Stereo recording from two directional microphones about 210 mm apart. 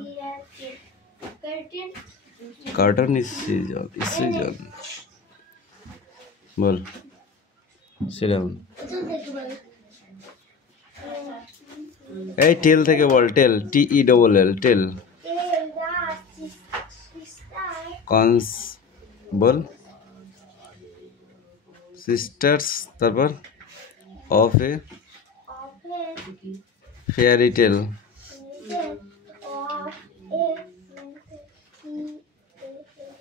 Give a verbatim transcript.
curtain इससे जान इससे जान बोल sit down এই টেল থেকে বল টেল টি ই ডবল এল টেল কনস বল সিস্টার্স তারপর অফ এ ফেয়ারি টেল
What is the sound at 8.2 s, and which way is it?
Speech, 25° left (ahead or behind).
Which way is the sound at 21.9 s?
45° left (ahead or behind).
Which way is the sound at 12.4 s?
40° left (ahead or behind).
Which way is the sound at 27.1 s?
45° left (ahead or behind).